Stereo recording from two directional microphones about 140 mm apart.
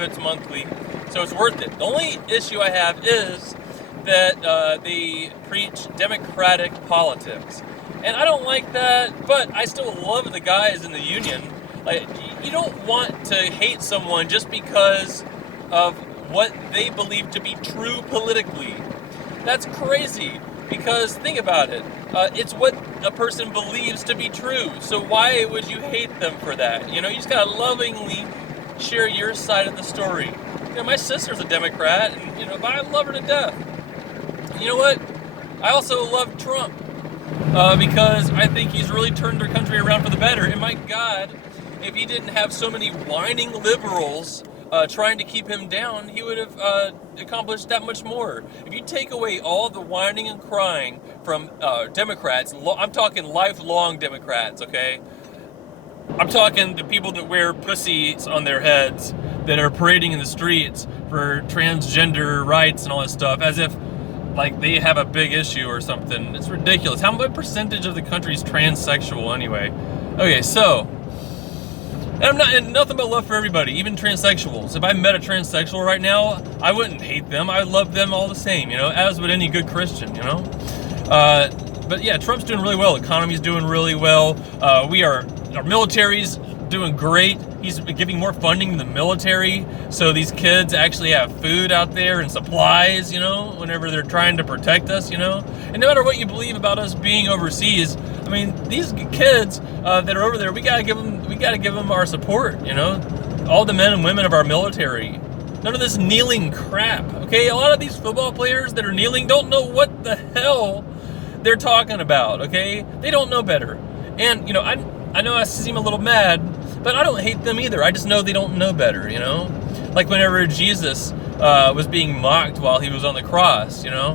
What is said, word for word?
It's monthly, so it's worth it. The only issue I have is that uh, they preach democratic politics, and I don't like that, but I still love the guys in the union. Like, you don't want to hate someone just because of what they believe to be true politically. That's crazy, because think about it. Uh, it's what a person believes to be true, so why would you hate them for that? You know, you just gotta lovingly share your side of the story. You know, my sister's a Democrat, and you know, but I love her to death. You know what? I also love Trump uh, because I think he's really turned our country around for the better. And my God, if he didn't have so many whining liberals uh, trying to keep him down, he would have uh, accomplished that much more. If you take away all the whining and crying from uh, Democrats, lo- I'm talking lifelong Democrats, okay? I'm talking the people that wear pussies on their heads, that are parading in the streets for transgender rights and all that stuff, as if like they have a big issue or something. It's ridiculous. How much percentage of the country is transsexual anyway? Okay, so, and I'm not, and nothing but love for everybody, even transsexuals. If I met a transsexual right now, I wouldn't hate them. I would love them all the same, you know, as would any good Christian, you know? Uh, but yeah, Trump's doing really well. Economy's doing really well. Uh, we are, our military's doing great. He's giving more funding to the military, so these kids actually have food out there and supplies, you know, whenever they're trying to protect us, you know. And no matter what you believe about us being overseas, I mean, these kids uh, that are over there, we gotta give them, we gotta give them our support, you know. All the men and women of our military. None of this kneeling crap, okay? A lot of these football players that are kneeling don't know what the hell they're talking about, okay? They don't know better. And, you know, I, I know I seem a little mad, but I don't hate them either. I just know they don't know better, you know? Like whenever Jesus uh, was being mocked while he was on the cross, you know?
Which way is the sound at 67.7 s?
20° left (ahead or behind).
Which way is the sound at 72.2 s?
15° left (ahead or behind).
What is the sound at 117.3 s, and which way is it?
Speech, 15° left (ahead or behind).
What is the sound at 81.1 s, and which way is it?
Speech, 15° left (ahead or behind).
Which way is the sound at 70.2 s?
20° left (ahead or behind).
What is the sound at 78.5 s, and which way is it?
Speech, 15° left (ahead or behind).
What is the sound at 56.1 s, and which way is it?
Speech, 15° left (ahead or behind).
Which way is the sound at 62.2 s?
15° left (ahead or behind).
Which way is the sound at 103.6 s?
20° left (ahead or behind).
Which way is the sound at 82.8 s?
15° left (ahead or behind).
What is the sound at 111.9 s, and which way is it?
Speech, 15° left (ahead or behind).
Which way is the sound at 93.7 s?
15° left (ahead or behind).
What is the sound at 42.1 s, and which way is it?
Speech, 20° left (ahead or behind).